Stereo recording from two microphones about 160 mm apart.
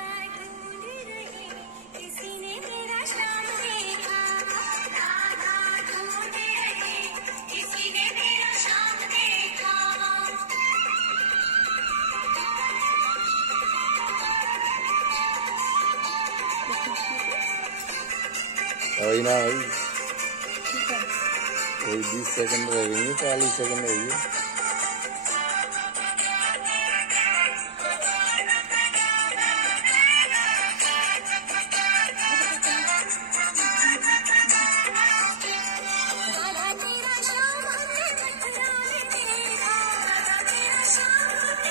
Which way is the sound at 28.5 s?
50° right (ahead or behind).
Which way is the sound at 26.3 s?
50° right (ahead or behind).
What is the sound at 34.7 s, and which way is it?
Music, 45° right (ahead or behind).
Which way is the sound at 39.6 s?
40° right (ahead or behind).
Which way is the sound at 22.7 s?
45° right (ahead or behind).